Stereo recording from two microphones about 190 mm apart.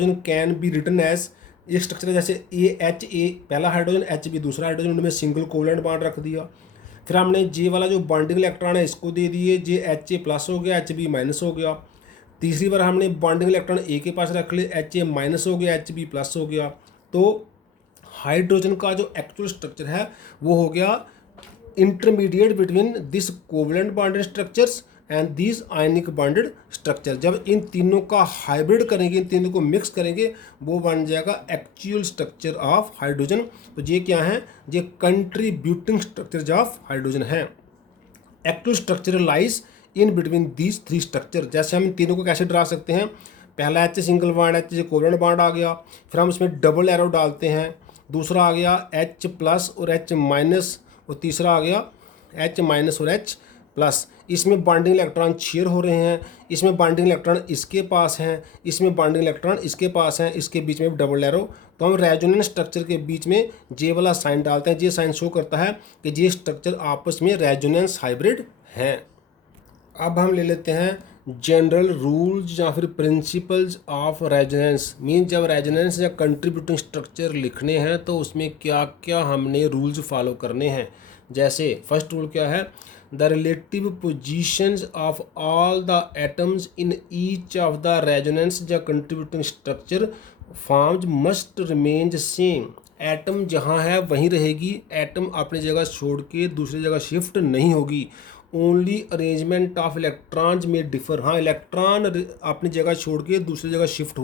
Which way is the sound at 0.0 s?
45° left (ahead or behind).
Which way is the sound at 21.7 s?
50° left (ahead or behind).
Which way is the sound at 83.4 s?
45° left (ahead or behind).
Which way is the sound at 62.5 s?
45° left (ahead or behind).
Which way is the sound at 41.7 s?
45° left (ahead or behind).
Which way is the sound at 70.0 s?
45° left (ahead or behind).